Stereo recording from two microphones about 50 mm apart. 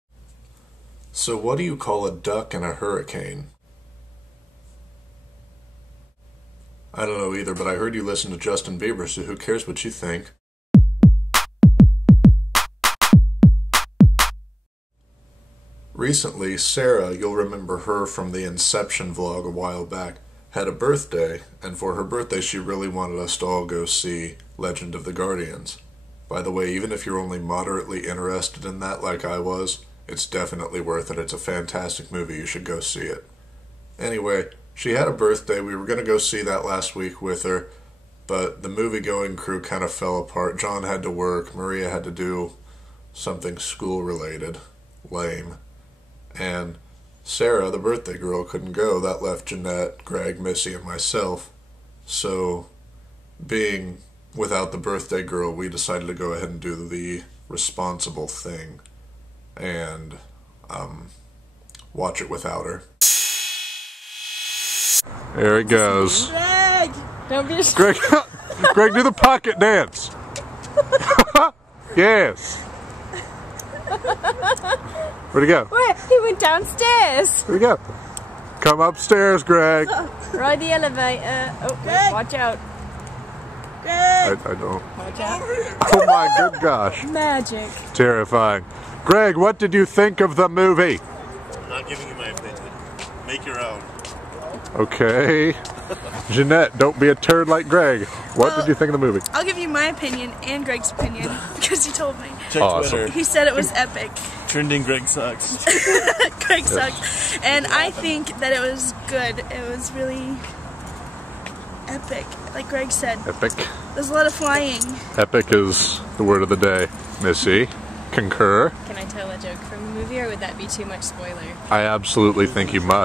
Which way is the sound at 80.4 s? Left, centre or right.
Left.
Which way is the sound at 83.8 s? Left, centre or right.
Right.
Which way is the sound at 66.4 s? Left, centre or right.
Right.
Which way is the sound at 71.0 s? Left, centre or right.
Centre.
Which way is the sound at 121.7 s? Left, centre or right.
Centre.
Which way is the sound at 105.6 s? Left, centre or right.
Centre.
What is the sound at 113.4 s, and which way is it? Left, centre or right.
Speech, right.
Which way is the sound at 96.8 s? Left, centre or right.
Centre.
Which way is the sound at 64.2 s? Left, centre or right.
Centre.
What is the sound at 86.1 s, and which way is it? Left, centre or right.
Speech, right.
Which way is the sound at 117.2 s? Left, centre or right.
Centre.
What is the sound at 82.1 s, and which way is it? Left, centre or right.
Speech, left.